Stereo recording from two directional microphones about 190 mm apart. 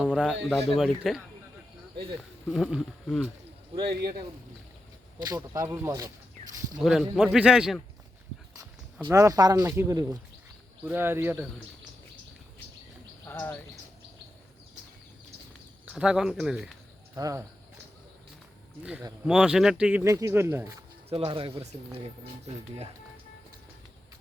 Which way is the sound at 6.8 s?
Centre (ahead or behind).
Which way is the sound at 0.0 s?
5° right (ahead or behind).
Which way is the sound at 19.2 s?
5° right (ahead or behind).